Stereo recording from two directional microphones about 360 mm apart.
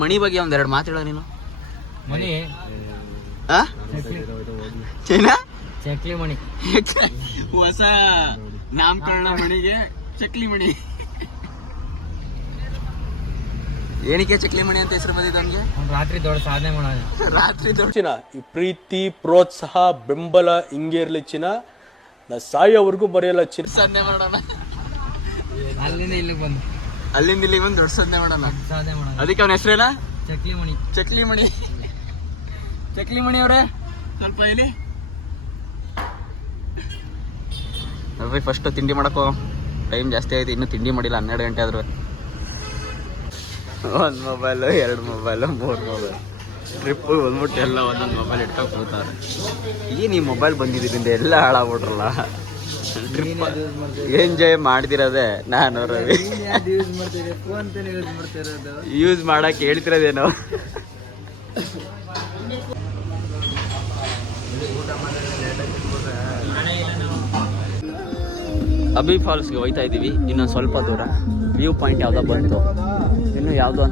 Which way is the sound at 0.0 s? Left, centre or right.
Centre.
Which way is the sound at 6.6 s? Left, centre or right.
Centre.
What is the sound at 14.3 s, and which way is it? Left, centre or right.
Speech, centre.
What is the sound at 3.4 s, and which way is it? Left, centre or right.
A man's voice, centre.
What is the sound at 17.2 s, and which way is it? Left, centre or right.
Speech, centre.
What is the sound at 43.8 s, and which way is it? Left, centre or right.
Speech, centre.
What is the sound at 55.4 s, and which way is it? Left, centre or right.
A man's voice, centre.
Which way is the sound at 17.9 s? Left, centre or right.
Centre.